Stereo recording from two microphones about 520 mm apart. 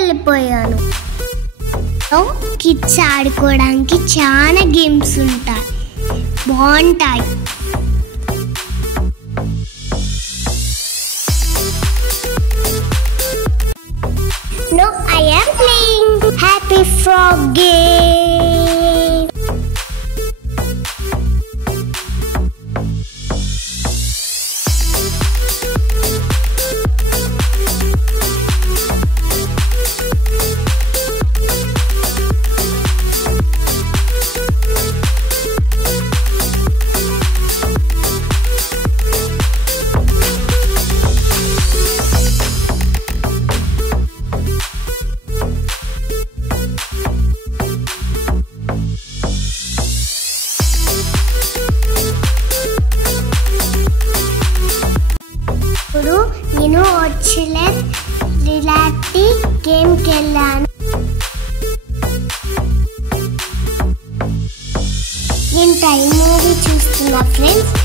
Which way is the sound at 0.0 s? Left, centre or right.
Left.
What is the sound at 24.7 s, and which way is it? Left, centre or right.
Music, centre.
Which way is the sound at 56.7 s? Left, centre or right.
Left.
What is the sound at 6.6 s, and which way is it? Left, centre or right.
Speech, left.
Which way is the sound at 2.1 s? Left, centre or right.
Left.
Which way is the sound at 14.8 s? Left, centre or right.
Left.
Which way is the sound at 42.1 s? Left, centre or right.
Centre.